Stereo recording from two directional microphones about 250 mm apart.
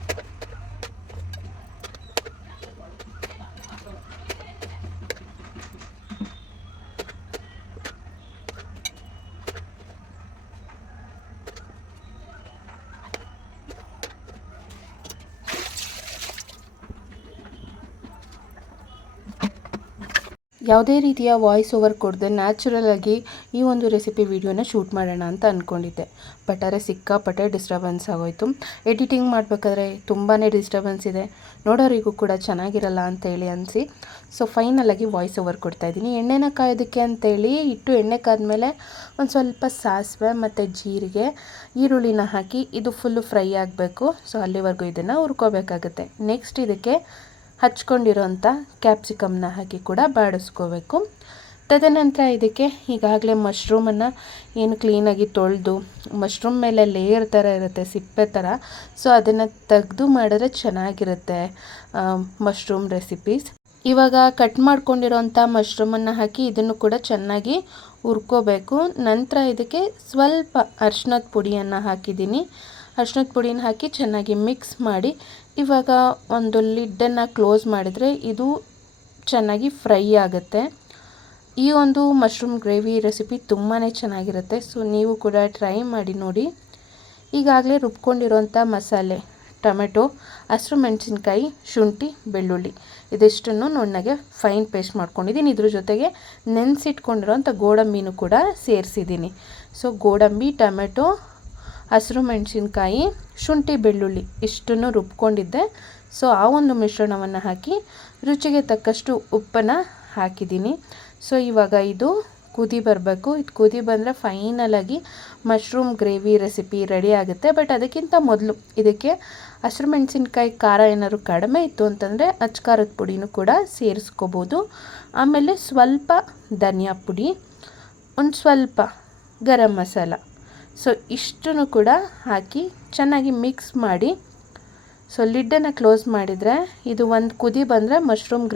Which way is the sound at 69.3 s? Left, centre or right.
Centre.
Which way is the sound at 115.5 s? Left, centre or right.
Centre.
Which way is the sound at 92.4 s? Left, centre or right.
Centre.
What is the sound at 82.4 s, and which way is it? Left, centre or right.
Speech, centre.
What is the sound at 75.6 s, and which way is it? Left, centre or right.
A woman's voice, centre.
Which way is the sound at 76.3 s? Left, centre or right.
Centre.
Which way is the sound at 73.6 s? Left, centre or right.
Left.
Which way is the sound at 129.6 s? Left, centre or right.
Centre.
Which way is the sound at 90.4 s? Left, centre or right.
Centre.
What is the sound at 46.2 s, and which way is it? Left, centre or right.
A woman's voice, centre.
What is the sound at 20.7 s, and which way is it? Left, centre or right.
Speech, centre.